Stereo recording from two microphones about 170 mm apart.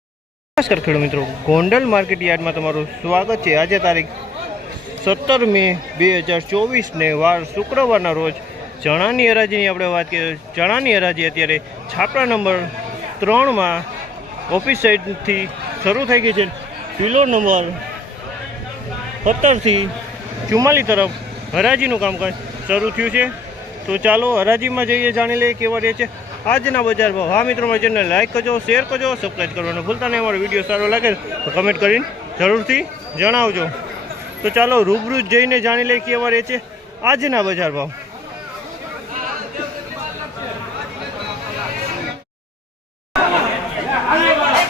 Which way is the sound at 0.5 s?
Centre (ahead or behind).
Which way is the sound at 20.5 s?
20° right (ahead or behind).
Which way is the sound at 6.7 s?
15° right (ahead or behind).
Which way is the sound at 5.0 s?
25° right (ahead or behind).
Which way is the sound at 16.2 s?
35° right (ahead or behind).